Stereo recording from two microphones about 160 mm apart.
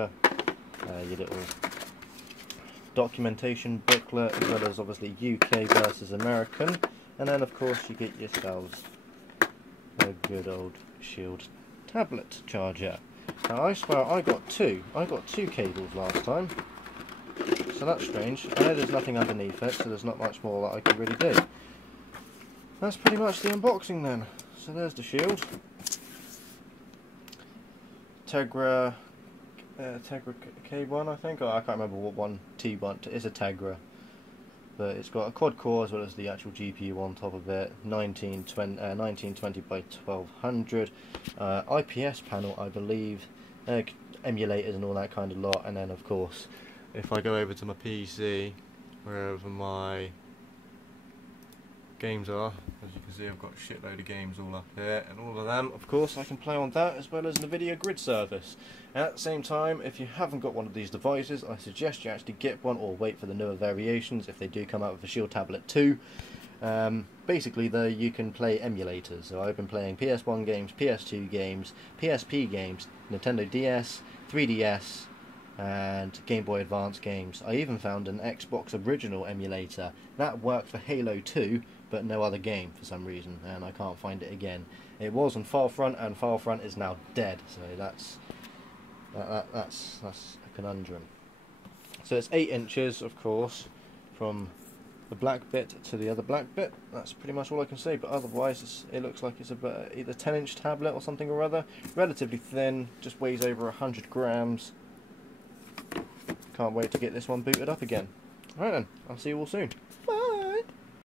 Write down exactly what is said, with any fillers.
Uh, your little documentation booklet, as well as obviously U K versus American, and then of course you get yourselves a good old Shield tablet charger. Now I swear I got two. I got two cables last time, so that's strange. I know there's nothing underneath it, so there's not much more that I can really do. That's pretty much the unboxing then. So there's the Shield. Tegra, uh, Tegra K one I think, or I can't remember what one, T one, it's a Tegra. But it's got a quad core as well as the actual G P U on top of it, nineteen twenty by twelve hundred, uh, I P S panel I believe, uh, emulators and all that kind of lot, and then of course if I go over to my P C, wherever my games are, as you can see I've got a shitload of games all up here, and all of them of course I can play on that as well as NVIDIA Grid service. And at the same time, if you haven't got one of these devices, I suggest you actually get one or wait for the newer variations if they do come out with a Shield Tablet two. Um, basically though, you can play emulators, so I've been playing P S one games, P S two games, P S P games, Nintendo D S, three D S and Game Boy Advance games. I even found an Xbox original emulator that worked for Halo two but no other game for some reason, and I can't find it again. It was on Filefront, and Filefront is now dead, so that's that, that, that's that's a conundrum. So it's eight inches, of course, from the black bit to the other black bit. That's pretty much all I can say, but otherwise it's, it looks like it's a either ten inch tablet or something or other. Relatively thin, just weighs over a hundred grams. Can't wait to get this one booted up again. Alright then, I'll see you all soon. Bye!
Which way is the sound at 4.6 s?
15° left (ahead or behind).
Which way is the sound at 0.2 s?
40° left (ahead or behind).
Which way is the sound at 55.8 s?
5° left (ahead or behind).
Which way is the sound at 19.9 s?
10° left (ahead or behind).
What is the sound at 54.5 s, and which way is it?
Speech, 10° right (ahead or behind).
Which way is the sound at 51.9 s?
Centre (ahead or behind).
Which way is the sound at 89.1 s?
10° right (ahead or behind).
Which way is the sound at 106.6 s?
5° right (ahead or behind).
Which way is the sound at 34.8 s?
5° left (ahead or behind).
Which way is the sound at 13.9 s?
10° left (ahead or behind).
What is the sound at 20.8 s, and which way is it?
Speech, 40° left (ahead or behind).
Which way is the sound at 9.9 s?
20° left (ahead or behind).